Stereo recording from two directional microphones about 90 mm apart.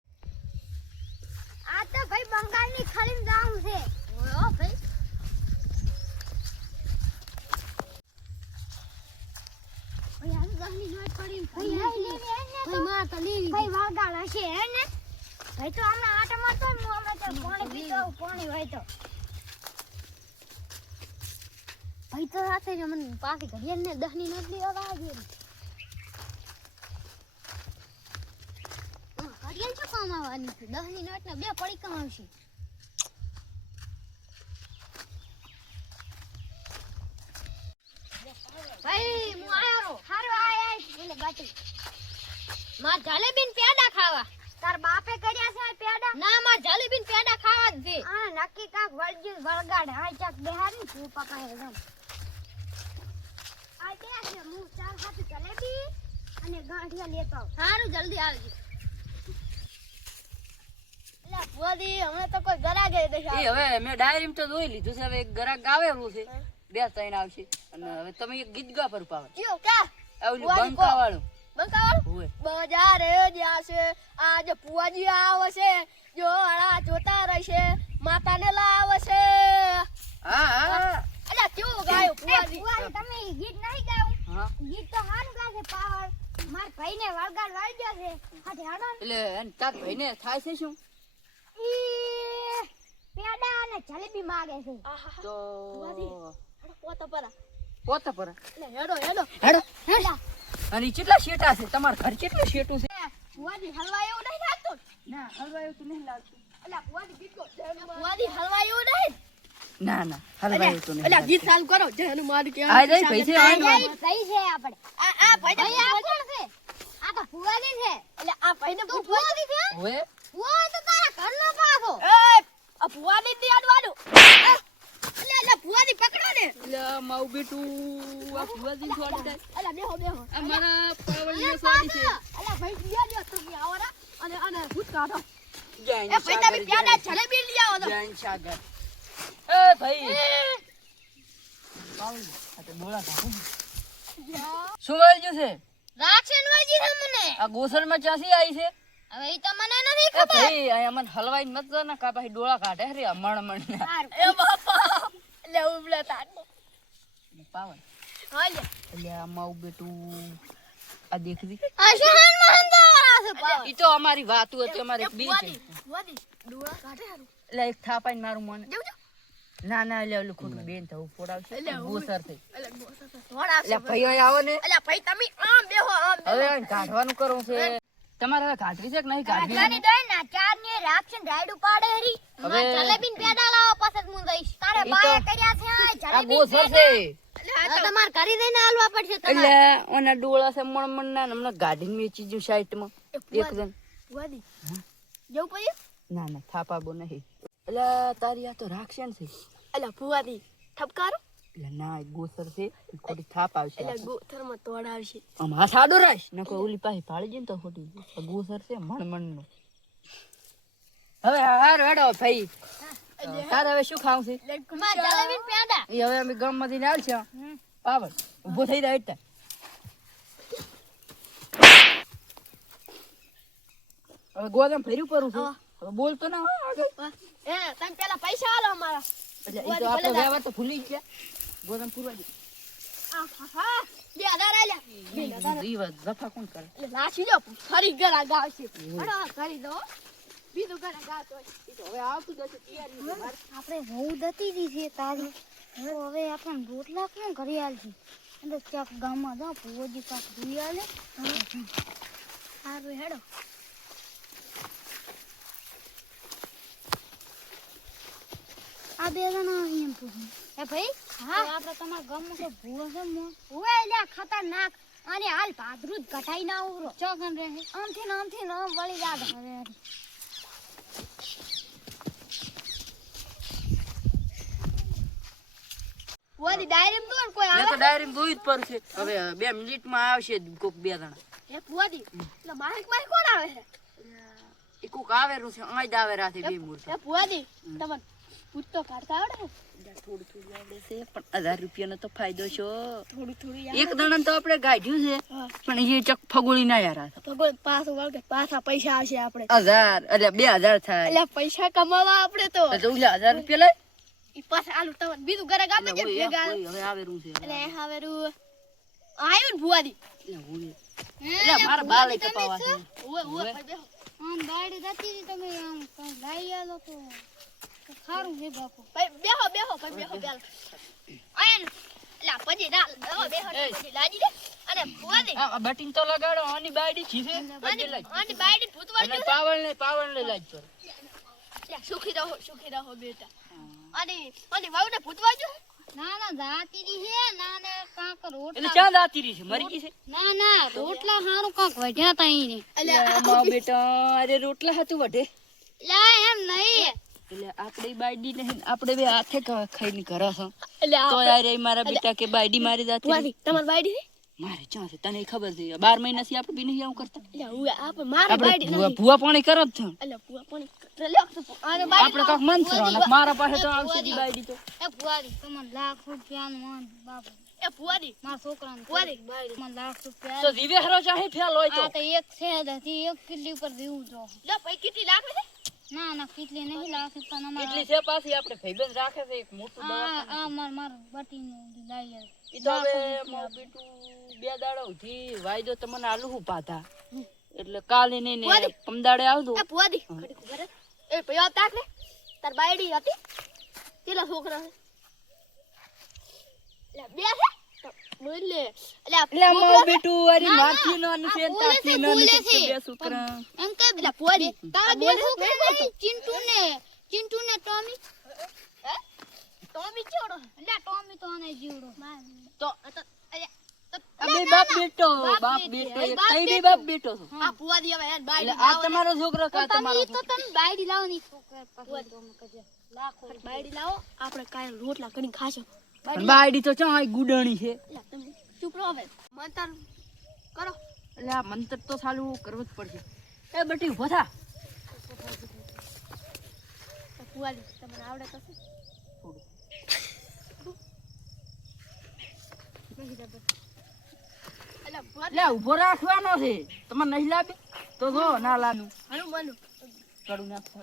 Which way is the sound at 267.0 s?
50° right (ahead or behind).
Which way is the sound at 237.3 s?
45° right (ahead or behind).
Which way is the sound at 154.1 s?
25° right (ahead or behind).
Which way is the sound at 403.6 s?
90° right.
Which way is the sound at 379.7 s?
10° right (ahead or behind).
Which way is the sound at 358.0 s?
40° left (ahead or behind).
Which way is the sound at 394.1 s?
25° left (ahead or behind).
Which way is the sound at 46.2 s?
90° right.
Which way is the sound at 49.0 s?
40° right (ahead or behind).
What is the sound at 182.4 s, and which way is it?
A woman's voice, 5° right (ahead or behind).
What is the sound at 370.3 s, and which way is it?
Speech, 10° left (ahead or behind).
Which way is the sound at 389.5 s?
30° right (ahead or behind).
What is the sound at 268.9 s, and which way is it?
Speech, centre (ahead or behind).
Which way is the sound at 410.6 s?
25° right (ahead or behind).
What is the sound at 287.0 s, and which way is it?
Speech, 45° right (ahead or behind).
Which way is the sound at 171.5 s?
5° right (ahead or behind).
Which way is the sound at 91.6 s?
20° right (ahead or behind).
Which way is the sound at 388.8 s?
Centre (ahead or behind).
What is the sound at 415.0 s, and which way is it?
A man's voice, 20° left (ahead or behind).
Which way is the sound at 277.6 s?
20° right (ahead or behind).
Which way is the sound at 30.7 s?
30° right (ahead or behind).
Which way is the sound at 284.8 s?
15° right (ahead or behind).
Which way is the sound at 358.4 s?
55° left (ahead or behind).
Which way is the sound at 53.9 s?
45° right (ahead or behind).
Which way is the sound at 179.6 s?
5° right (ahead or behind).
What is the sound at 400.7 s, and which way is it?
Speech, 55° right (ahead or behind).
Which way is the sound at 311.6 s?
5° right (ahead or behind).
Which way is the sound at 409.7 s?
Centre (ahead or behind).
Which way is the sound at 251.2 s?
55° left (ahead or behind).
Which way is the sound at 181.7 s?
20° right (ahead or behind).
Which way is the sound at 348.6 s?
35° left (ahead or behind).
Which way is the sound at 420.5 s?
30° right (ahead or behind).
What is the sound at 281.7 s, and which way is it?
Speech, 50° right (ahead or behind).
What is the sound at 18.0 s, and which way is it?
Speech, 55° right (ahead or behind).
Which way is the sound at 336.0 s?
35° right (ahead or behind).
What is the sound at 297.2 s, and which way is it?
Speech, 40° right (ahead or behind).